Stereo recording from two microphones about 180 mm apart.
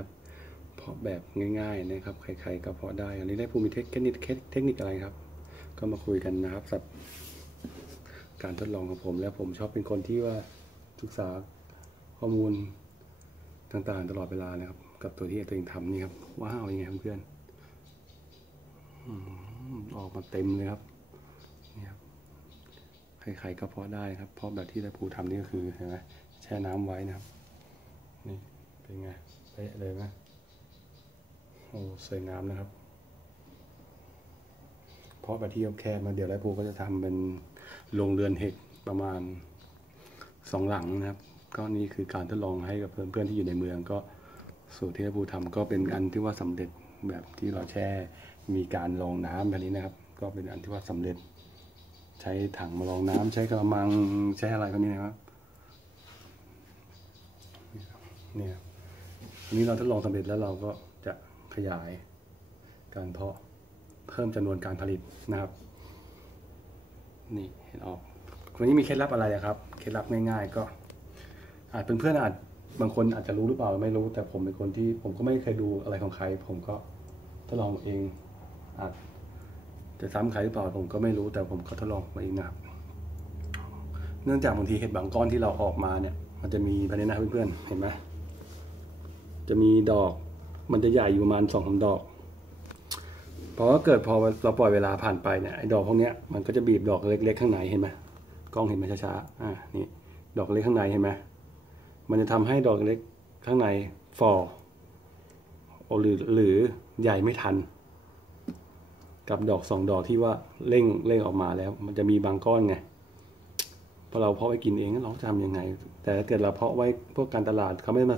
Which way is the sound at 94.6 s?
10° right (ahead or behind).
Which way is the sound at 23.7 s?
10° right (ahead or behind).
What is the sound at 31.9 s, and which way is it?
Speech, 5° right (ahead or behind).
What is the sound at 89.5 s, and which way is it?
Speech, 30° right (ahead or behind).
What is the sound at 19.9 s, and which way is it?
Speech, 5° right (ahead or behind).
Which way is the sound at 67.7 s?
5° right (ahead or behind).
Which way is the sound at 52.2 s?
15° right (ahead or behind).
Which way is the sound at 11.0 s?
20° right (ahead or behind).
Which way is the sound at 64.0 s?
10° right (ahead or behind).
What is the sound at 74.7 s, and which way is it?
Speech, 25° right (ahead or behind).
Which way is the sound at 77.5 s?
25° right (ahead or behind).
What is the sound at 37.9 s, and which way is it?
Speech, centre (ahead or behind).